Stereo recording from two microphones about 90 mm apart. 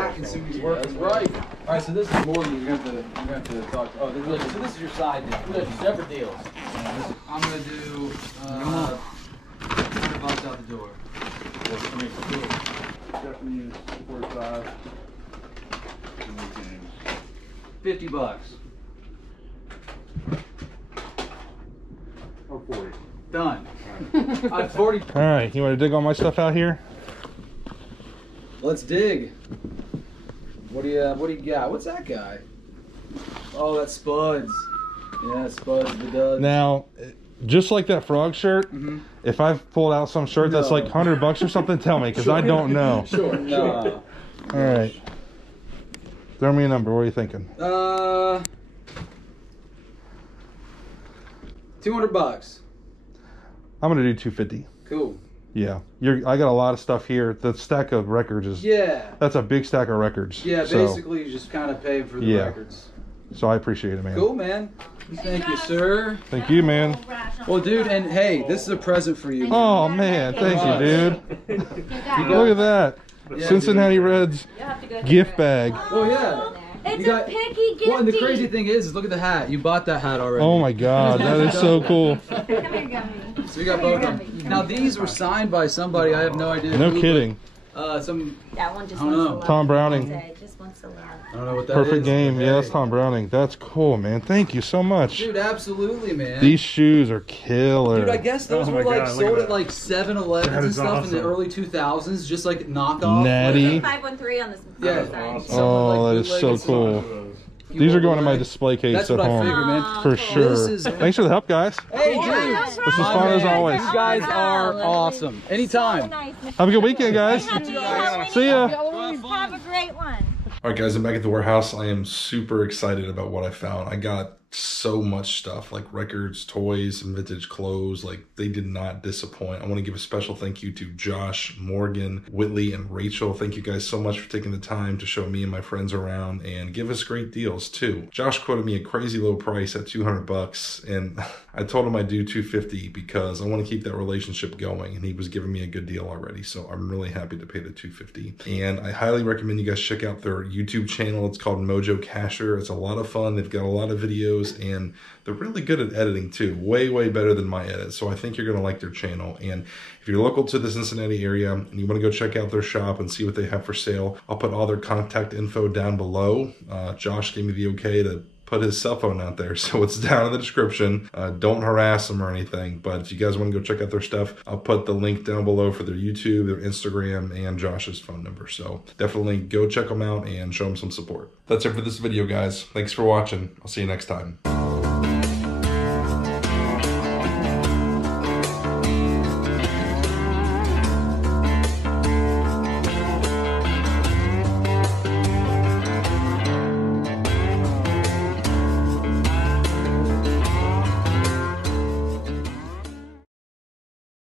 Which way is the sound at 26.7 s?
10° left (ahead or behind).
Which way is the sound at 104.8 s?
5° left (ahead or behind).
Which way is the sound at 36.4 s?
Centre (ahead or behind).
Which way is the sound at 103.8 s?
25° left (ahead or behind).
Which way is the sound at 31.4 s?
20° left (ahead or behind).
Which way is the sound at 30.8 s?
10° left (ahead or behind).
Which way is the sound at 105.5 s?
5° left (ahead or behind).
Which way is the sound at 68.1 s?
5° left (ahead or behind).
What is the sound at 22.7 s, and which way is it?
Speech, 15° left (ahead or behind).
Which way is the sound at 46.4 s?
10° left (ahead or behind).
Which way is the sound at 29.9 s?
10° left (ahead or behind).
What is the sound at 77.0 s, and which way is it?
A man's voice, 25° left (ahead or behind).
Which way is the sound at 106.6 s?
10° left (ahead or behind).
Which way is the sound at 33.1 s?
5° left (ahead or behind).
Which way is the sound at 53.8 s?
5° left (ahead or behind).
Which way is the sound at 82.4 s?
20° left (ahead or behind).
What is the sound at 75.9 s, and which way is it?
A man's voice, 20° left (ahead or behind).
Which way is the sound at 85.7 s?
5° right (ahead or behind).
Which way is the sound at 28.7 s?
25° left (ahead or behind).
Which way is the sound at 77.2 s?
10° left (ahead or behind).